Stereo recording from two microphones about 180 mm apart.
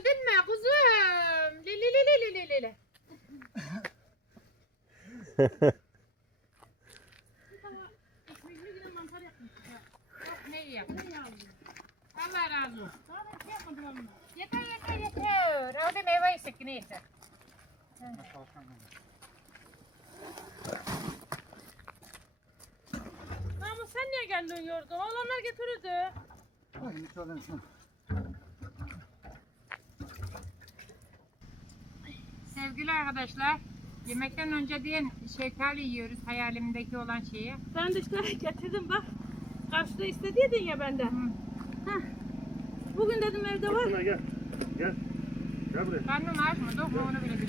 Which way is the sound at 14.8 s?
45° left (ahead or behind).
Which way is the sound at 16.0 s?
10° left (ahead or behind).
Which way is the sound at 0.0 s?
65° left (ahead or behind).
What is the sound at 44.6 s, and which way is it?
Vehicle, 40° right (ahead or behind).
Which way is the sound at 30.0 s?
35° left (ahead or behind).